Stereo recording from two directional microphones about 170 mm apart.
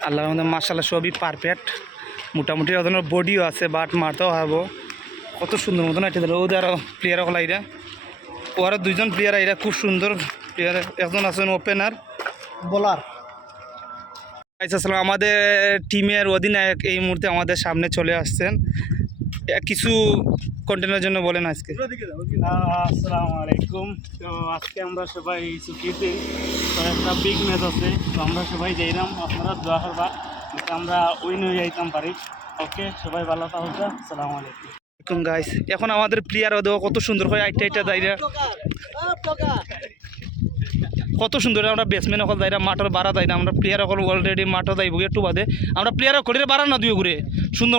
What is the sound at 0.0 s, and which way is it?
Speech, 10° left (ahead or behind).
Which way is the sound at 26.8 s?
Centre (ahead or behind).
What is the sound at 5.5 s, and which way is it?
Speech, centre (ahead or behind).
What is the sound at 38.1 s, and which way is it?
Speech, 35° right (ahead or behind).